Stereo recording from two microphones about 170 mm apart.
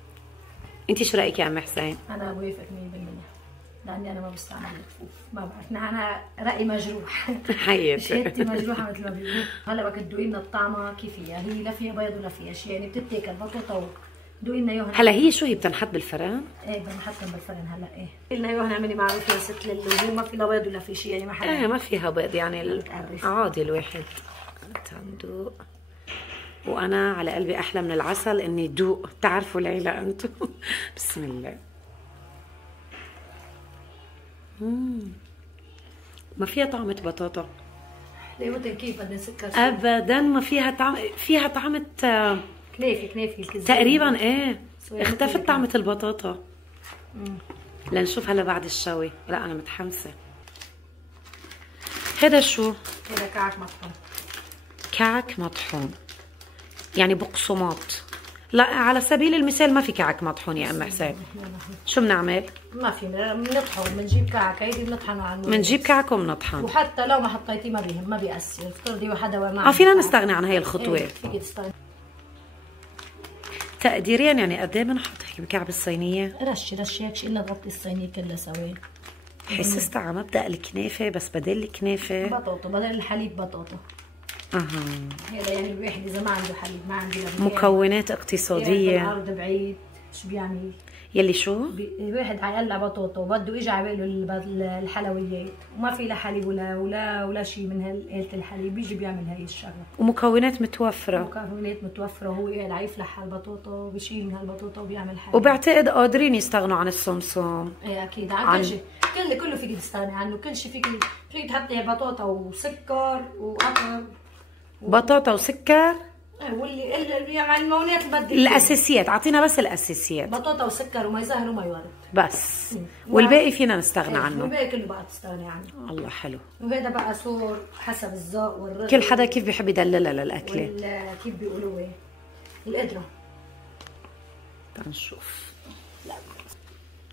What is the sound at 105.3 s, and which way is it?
A woman's voice, 10° left (ahead or behind).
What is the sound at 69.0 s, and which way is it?
Speech, 30° right (ahead or behind).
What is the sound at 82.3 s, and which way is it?
Speech, 45° right (ahead or behind).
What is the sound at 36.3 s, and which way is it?
A woman's voice, 10° left (ahead or behind).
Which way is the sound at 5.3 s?
15° right (ahead or behind).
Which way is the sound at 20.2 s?
10° right (ahead or behind).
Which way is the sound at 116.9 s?
35° right (ahead or behind).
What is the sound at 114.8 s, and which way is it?
A woman's voice, 10° left (ahead or behind).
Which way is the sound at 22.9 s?
10° right (ahead or behind).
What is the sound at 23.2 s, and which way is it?
A woman's voice, 10° left (ahead or behind).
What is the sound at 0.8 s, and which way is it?
A woman's voice, 10° left (ahead or behind).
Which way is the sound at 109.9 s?
25° right (ahead or behind).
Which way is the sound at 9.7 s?
15° right (ahead or behind).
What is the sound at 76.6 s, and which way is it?
Speech, 40° right (ahead or behind).